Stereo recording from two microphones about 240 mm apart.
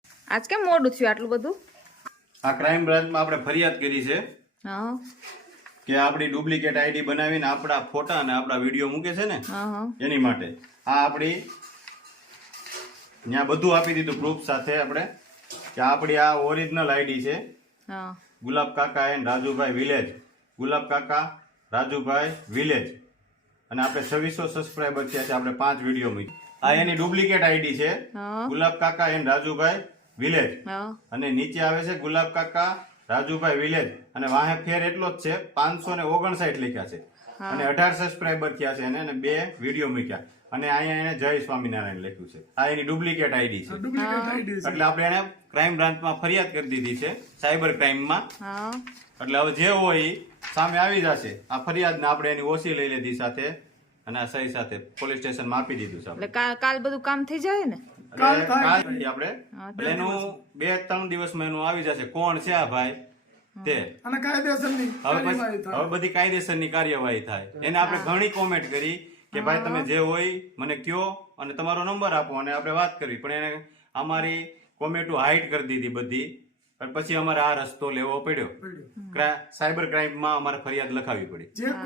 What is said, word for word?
આજ કેમ મોડું થયું આટલું બધું? આ ક્રાઇમ બ્રાન્ચમાં આપણે ફરિયાદ કરી છે હા કે આપણી ડુપ્લિકેટ આઈડી બનાવીને આપણા ફોટા અને આપણા વિડીયો મૂકે છે ને એની માટે આ આપણી ત્યાં બધું આપી દીધું પ્રૂફ સાથે આપણે કે આપણી આ ઓરિજિનલ આઈડી છે ગુલાબ કાકા એન્ડ રાજુભાઈ વિલેજ, ગુલાબ કાકા રાજુભાઈ વિલેજ, અને આપણે છવ્વીસો સબસ્ક્રાઇબર થયા છે. આપણે પાંચ વિડીયો મૂકી. આ એની ડુપ્લિકેટ આઈડી છે ગુલાબ કાકા એન્ડ રાજુભાઈ વિલેજ, અને નીચે આવે છે ગુલાબ કાકા રાજુભાઈ વિલેજ, અને વાહે ફેર એટલો જ છે પાંચસો ને ઓગણસાઠ લખ્યા છે, અને અઢાર સબસ્ક્રાઇબર થયા છે અને બે વિડીયો મૂક્યા, અને અહીંયા એને જય સ્વામિનારાયણ લખ્યું છે. આ એની ડુપ્લિકેટ આઈડી છે. એટલે આપણે એને ક્રાઇમ બ્રાન્ચમાં ફરિયાદ કરી દીધી છે સાયબર ક્રાઇમમાં. એટલે હવે જે હોય સામે આવી જશે. આ ફરિયાદ ને આપણે એની ઓછી લઈ લીધી સાથે અને આ સહી સાથે પોલીસ સ્ટેશનમાં આપી દીધું છે. એટલે કાલ બધું કામ થઈ જાય ને? કાલ આપણે એનું બે ત્રણ દિવસમાં એનું આવી જશે કોણ છે આ ભાઈ તે, અને કાયદેસરની હવે બધી કાયદેસરની કાર્યવાહી થાય. એને આપણે ઘણી કોમેન્ટ કરી કે ભાઈ તમે જે હોય મને કયો અને તમારો નંબર આપો અને આપણે વાત કરવી, પણ એને અમારી કોમેન્ટો હાઈડ કરી દીધી બધી. પછી અમારે આ રસ્તો લેવો પડ્યો, સાયબર ક્રાઇમમાં અમારે ફરિયાદ લખાવી પડી.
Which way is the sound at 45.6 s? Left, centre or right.
Right.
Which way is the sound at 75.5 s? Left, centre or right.
Right.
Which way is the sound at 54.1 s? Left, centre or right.
Right.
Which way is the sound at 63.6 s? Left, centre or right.
Centre.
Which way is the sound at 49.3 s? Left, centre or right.
Right.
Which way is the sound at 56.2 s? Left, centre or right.
Centre.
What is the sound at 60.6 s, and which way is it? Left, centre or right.
A man's voice, right.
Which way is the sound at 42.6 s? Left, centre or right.
Right.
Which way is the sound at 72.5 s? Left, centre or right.
Centre.